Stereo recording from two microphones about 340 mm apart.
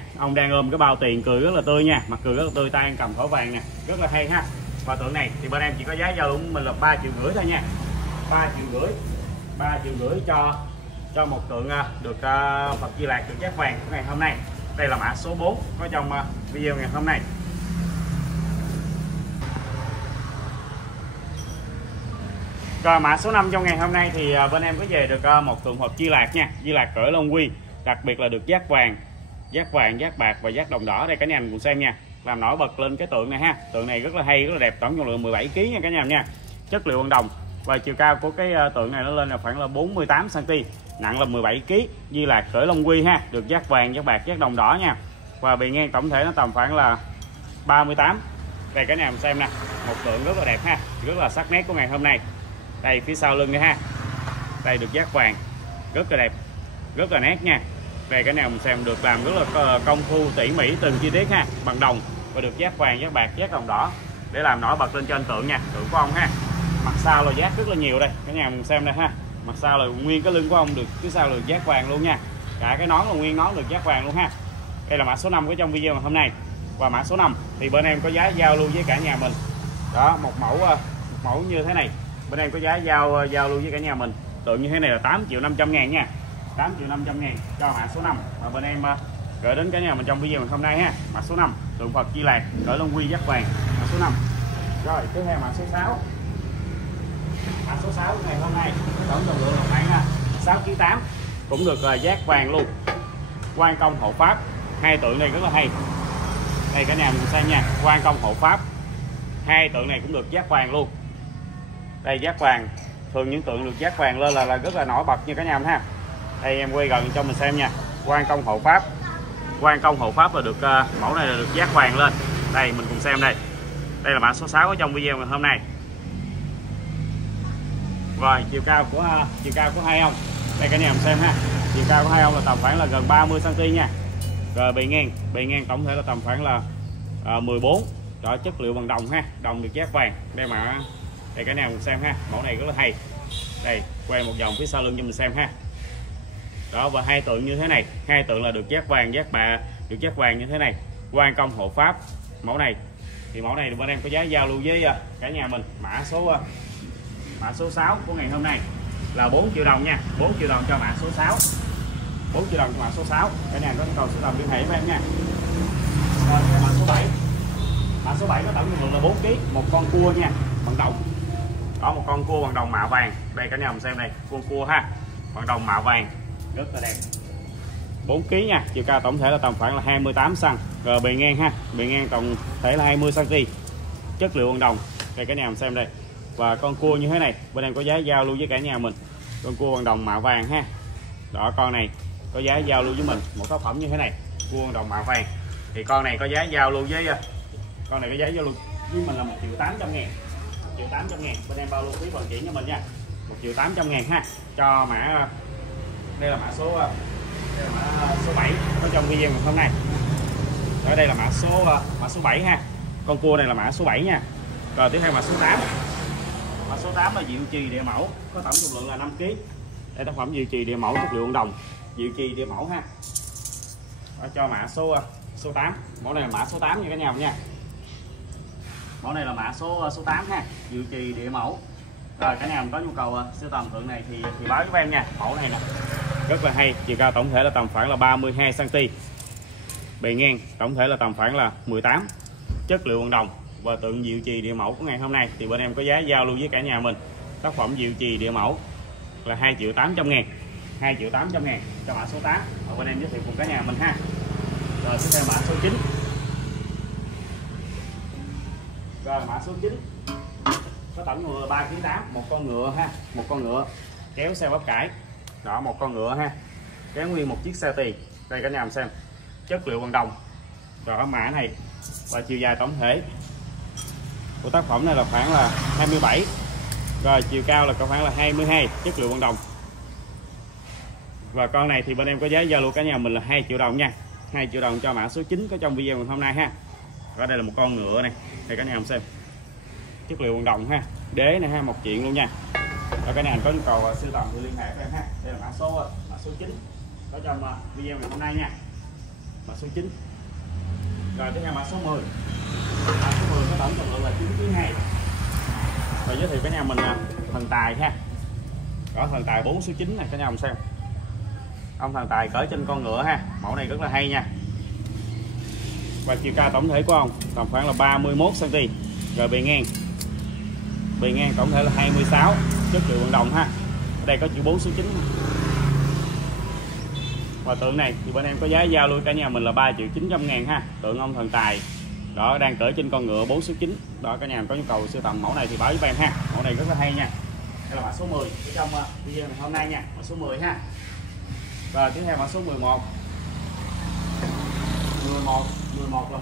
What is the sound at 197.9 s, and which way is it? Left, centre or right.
Speech, right.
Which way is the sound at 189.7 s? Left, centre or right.
Centre.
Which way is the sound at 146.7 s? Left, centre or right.
Right.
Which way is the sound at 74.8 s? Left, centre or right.
Centre.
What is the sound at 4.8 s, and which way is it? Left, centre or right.
Speech, centre.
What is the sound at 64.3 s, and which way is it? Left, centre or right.
Speech, centre.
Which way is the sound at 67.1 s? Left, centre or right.
Centre.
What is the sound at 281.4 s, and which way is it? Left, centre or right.
Speech, right.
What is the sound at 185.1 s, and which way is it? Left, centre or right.
Speech, centre.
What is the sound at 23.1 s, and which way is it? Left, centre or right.
Speech, centre.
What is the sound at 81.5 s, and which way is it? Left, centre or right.
Speech, centre.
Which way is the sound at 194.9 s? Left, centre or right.
Centre.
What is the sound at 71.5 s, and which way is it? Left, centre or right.
Speech, right.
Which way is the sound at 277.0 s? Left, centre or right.
Centre.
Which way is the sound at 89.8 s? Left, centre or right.
Right.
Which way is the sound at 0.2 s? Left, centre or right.
Centre.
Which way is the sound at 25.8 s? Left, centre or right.
Right.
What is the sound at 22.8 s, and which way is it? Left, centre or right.
Speech, centre.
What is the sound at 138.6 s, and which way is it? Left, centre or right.
A man's voice, centre.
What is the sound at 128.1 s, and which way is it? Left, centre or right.
Speech, centre.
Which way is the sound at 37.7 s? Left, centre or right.
Centre.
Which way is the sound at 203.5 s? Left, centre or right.
Right.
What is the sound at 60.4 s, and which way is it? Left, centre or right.
Speech, centre.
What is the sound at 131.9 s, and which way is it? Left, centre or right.
A man's voice, centre.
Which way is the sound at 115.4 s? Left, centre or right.
Centre.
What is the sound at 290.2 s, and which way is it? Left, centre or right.
Speech, right.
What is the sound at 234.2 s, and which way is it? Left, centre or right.
Speech, centre.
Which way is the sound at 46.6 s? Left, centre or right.
Centre.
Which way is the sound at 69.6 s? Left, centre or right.
Right.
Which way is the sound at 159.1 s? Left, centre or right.
Right.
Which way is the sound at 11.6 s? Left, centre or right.
Centre.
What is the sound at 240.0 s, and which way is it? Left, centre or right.
A man's voice, centre.